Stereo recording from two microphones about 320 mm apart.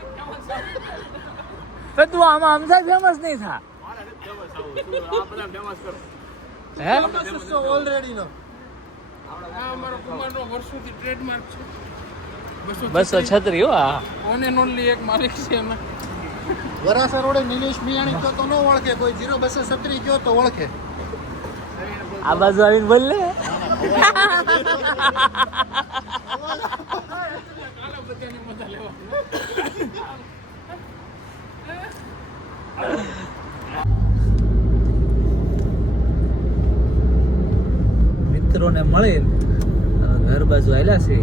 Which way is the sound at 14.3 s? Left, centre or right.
Left.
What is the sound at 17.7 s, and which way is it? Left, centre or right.
Speech, centre.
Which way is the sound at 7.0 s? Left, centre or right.
Centre.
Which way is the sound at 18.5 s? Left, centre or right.
Left.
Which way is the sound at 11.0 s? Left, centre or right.
Left.